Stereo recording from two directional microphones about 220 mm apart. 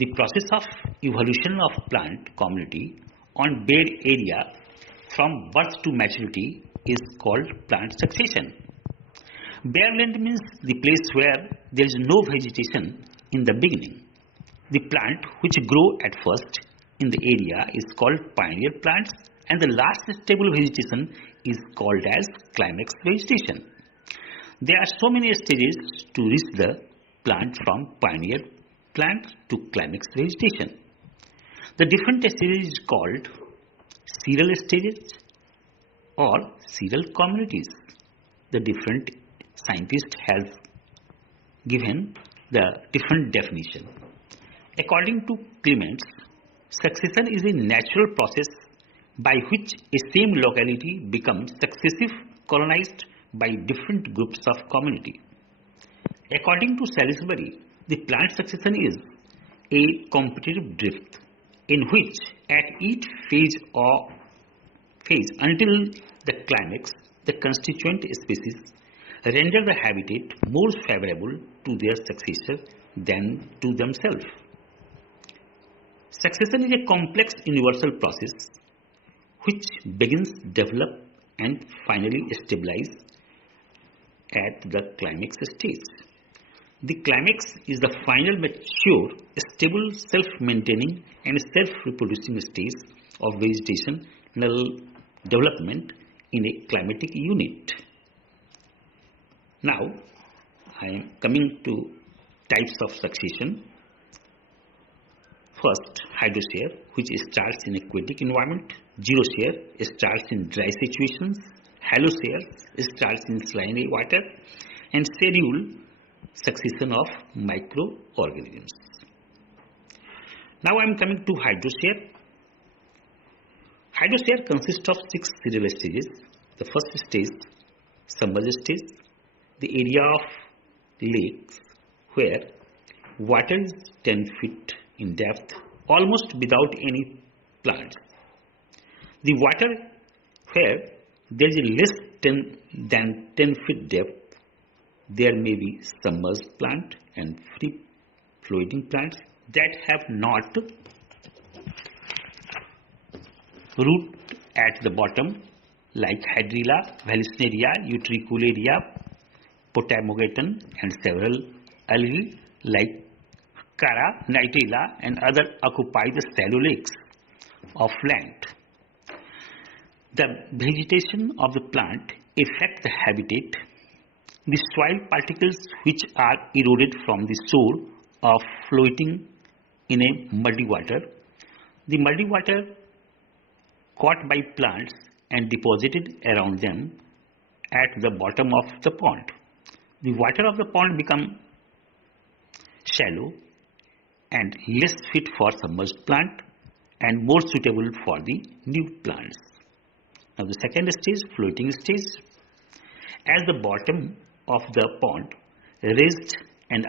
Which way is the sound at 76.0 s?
45° right (ahead or behind).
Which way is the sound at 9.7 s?
50° right (ahead or behind).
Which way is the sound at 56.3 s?
45° right (ahead or behind).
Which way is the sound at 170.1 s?
50° right (ahead or behind).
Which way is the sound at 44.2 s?
50° right (ahead or behind).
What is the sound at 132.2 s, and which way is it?
A man's voice, 40° right (ahead or behind).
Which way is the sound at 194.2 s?
50° right (ahead or behind).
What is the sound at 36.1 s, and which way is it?
A man's voice, 45° right (ahead or behind).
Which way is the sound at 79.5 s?
45° right (ahead or behind).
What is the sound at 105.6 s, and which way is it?
Speech, 45° right (ahead or behind).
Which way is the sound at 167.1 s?
50° right (ahead or behind).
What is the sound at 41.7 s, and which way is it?
A man's voice, 45° right (ahead or behind).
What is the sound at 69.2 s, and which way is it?
Speech, 45° right (ahead or behind).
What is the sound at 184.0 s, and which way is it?
Speech, 50° right (ahead or behind).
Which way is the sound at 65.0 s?
45° right (ahead or behind).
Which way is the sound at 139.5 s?
40° right (ahead or behind).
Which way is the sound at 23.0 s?
50° right (ahead or behind).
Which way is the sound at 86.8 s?
45° right (ahead or behind).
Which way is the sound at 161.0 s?
50° right (ahead or behind).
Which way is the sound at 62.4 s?
45° right (ahead or behind).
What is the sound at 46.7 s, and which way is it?
A man's voice, 50° right (ahead or behind).